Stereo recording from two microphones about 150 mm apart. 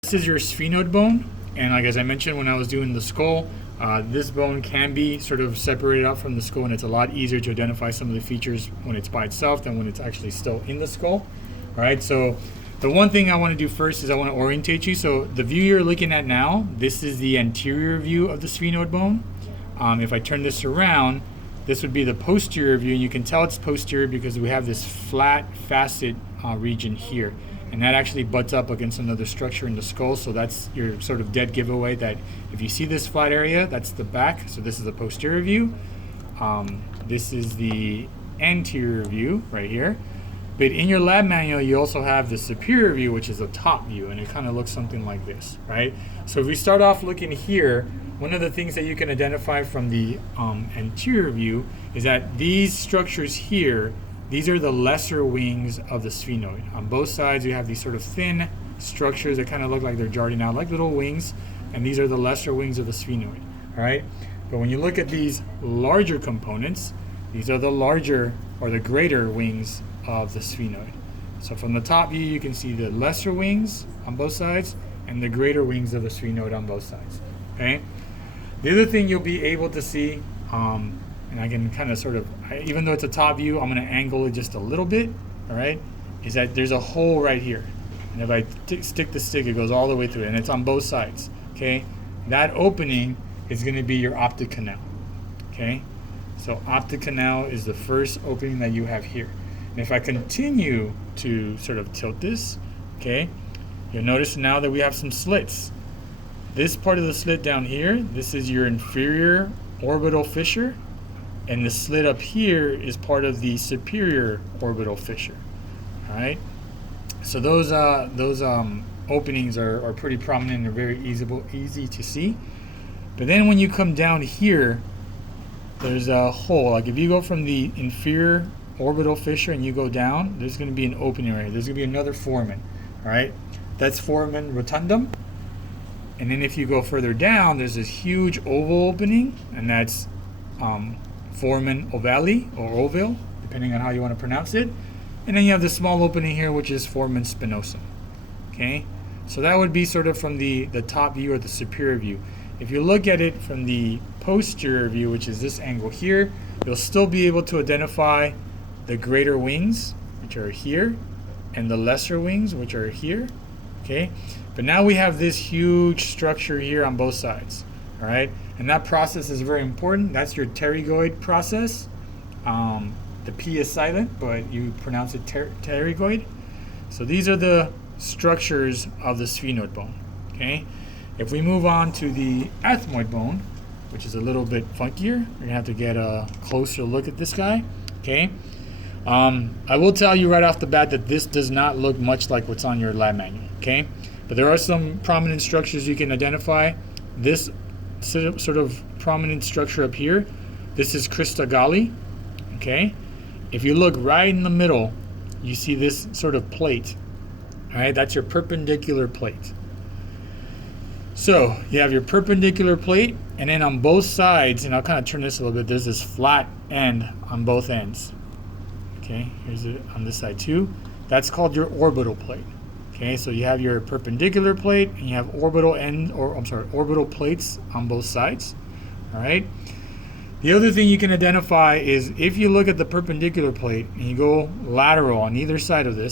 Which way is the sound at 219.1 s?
60° left (ahead or behind).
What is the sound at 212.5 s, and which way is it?
Speech, 65° left (ahead or behind).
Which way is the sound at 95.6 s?
70° left (ahead or behind).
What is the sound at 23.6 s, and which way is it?
Speech, 65° left (ahead or behind).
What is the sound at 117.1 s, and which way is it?
A man's voice, 80° left.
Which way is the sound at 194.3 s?
60° left (ahead or behind).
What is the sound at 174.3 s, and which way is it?
Speech, 85° left.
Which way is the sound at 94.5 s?
75° left (ahead or behind).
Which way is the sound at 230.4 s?
85° left.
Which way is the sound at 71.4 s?
70° left (ahead or behind).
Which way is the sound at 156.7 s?
75° left (ahead or behind).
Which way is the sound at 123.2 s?
70° left (ahead or behind).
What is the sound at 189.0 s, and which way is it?
A man's voice, 45° left (ahead or behind).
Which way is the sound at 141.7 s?
70° left (ahead or behind).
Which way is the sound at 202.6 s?
50° left (ahead or behind).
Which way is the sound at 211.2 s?
75° left (ahead or behind).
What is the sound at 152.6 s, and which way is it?
Speech, 80° left.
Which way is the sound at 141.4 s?
90° left.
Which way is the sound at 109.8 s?
70° left (ahead or behind).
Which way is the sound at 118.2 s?
85° left.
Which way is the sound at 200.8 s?
70° left (ahead or behind).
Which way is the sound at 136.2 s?
70° left (ahead or behind).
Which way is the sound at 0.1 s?
60° left (ahead or behind).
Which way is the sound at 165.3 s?
75° left (ahead or behind).